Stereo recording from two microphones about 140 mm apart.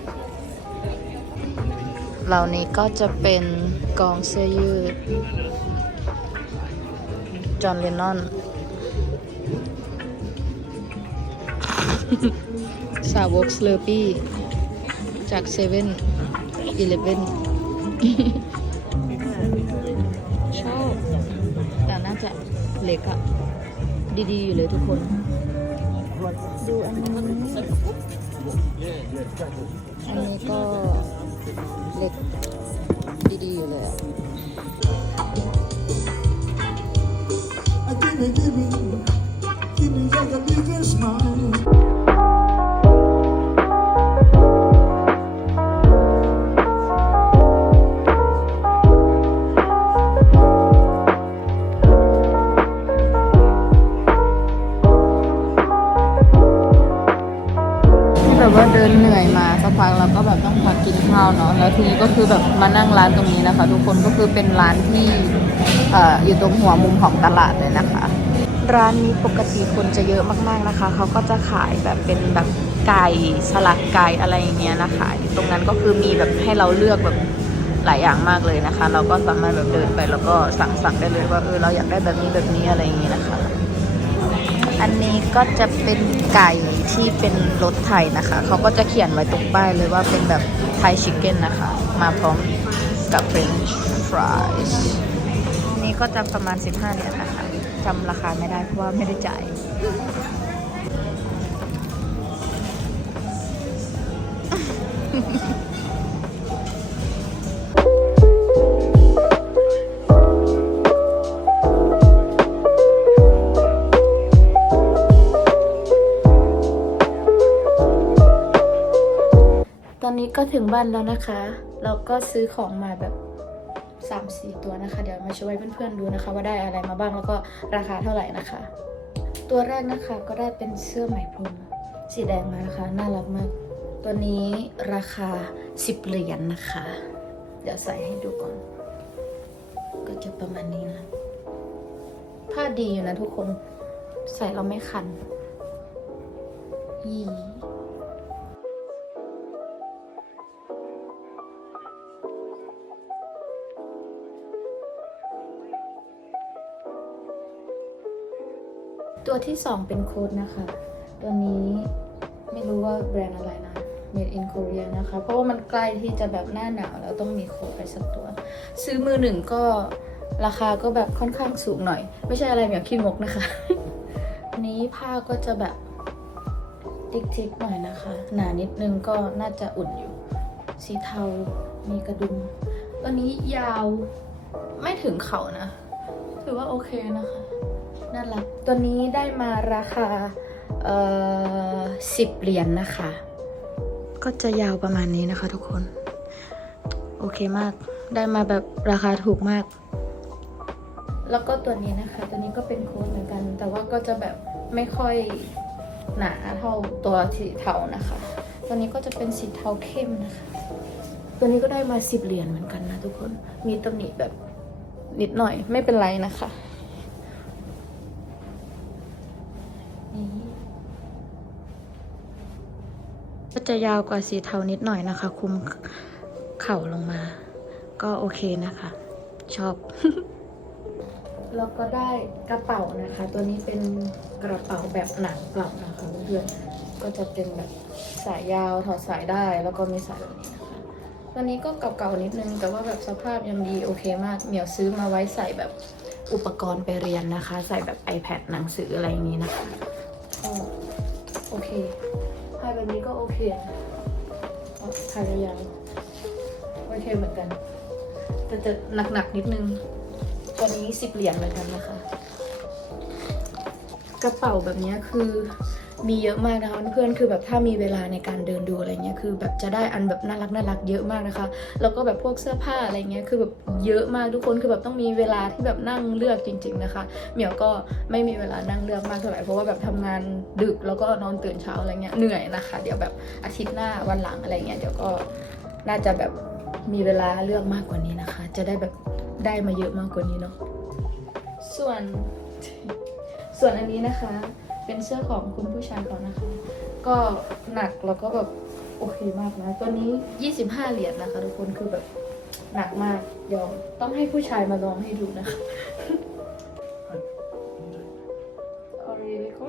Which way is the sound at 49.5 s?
Centre (ahead or behind).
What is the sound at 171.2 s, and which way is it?
A woman's voice, 20° left (ahead or behind).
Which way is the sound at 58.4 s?
25° left (ahead or behind).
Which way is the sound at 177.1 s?
10° left (ahead or behind).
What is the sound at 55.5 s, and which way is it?
Music, centre (ahead or behind).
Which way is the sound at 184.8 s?
5° left (ahead or behind).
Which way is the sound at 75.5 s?
10° right (ahead or behind).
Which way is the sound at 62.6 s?
35° left (ahead or behind).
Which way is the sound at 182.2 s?
Centre (ahead or behind).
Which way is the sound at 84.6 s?
10° right (ahead or behind).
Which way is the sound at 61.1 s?
35° left (ahead or behind).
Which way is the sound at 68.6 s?
10° right (ahead or behind).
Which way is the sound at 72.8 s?
5° right (ahead or behind).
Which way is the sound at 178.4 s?
5° left (ahead or behind).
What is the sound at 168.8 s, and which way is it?
A woman's voice, centre (ahead or behind).